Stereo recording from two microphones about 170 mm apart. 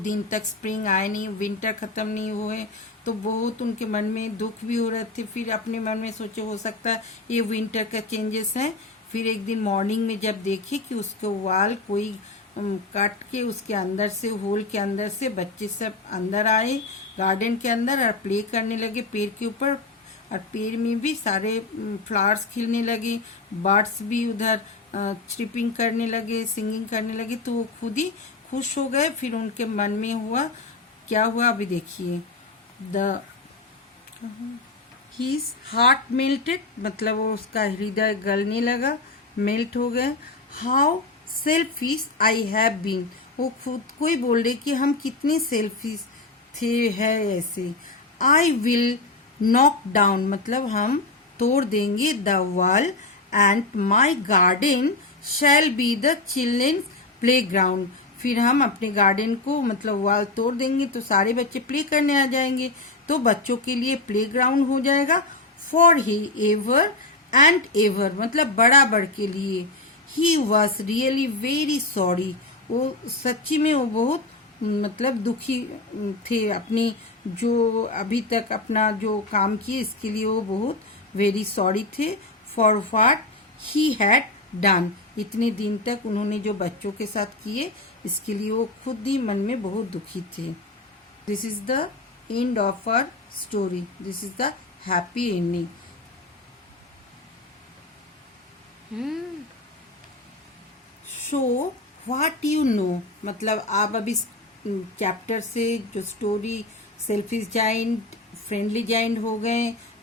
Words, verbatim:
दिन तक स्प्रिंग आए नहीं, विंटर ख़त्म नहीं हुए, तो बहुत उनके मन में दुख भी हो रहे थे। फिर अपने मन में सोचे हो सकता है ये विंटर का चेंजेस है। फिर एक दिन मॉर्निंग में जब देखे कि उसके वाल कोई काट के उसके अंदर से, होल के अंदर से बच्चे सब अंदर आए गार्डन के अंदर और प्ले करने लगे पेड़ के ऊपर, और पेड़ में भी सारे फ्लावर्स खिलने लगे, बर्ड्स भी उधर चिपिंग करने लगे, सिंगिंग करने लगे, तो वो खुद ही खुश हो गए। फिर उनके मन में हुआ क्या हुआ अभी देखिए, द हिज हार्ट मेल्टेड, मतलब वो उसका हृदय गलने लगा, मेल्ट हो गया। How selfish I have been, वो खुद को ही बोल रहे कि हम कितने सेल्फिश थे है ऐसे। आई विल नॉक डाउन, मतलब हम तोड़ देंगे the wall, and my garden shall be the children's play ground, फिर हम अपने गार्डन को मतलब वॉल तोड़ देंगे तो सारे बच्चे प्ले करने आ जाएंगे, तो बच्चों के लिए प्ले ग्राउंड हो जाएगा। For he ever and ever, मतलब बराबर के लिए। He was really very sorry, वो सच्ची में वो बहुत मतलब दुखी थे, अपनी जो अभी तक अपना जो काम किए इसके लिए वो बहुत वेरी सॉरी थे। For what he had done, इतने दिन तक उन्होंने जो बच्चों के साथ किए इसके लिए वो खुद ही मन में बहुत दुखी थे। This is the end of our story, this is the happy ending. So what you know, मतलब आप अभी चैप्टर से जो story selfish giant friendly giant हो गए,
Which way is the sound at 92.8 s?
35° left (ahead or behind).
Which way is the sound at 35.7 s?
65° left (ahead or behind).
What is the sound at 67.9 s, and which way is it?
Speech, 55° left (ahead or behind).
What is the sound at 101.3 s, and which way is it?
Speech, 45° left (ahead or behind).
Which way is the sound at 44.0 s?
50° left (ahead or behind).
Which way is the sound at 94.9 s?
55° left (ahead or behind).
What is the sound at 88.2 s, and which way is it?
Speech, 45° left (ahead or behind).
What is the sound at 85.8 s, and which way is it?
Speech, 35° left (ahead or behind).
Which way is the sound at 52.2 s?
50° left (ahead or behind).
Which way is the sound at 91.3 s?
55° left (ahead or behind).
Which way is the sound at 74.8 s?
35° left (ahead or behind).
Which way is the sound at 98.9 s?
Centre (ahead or behind).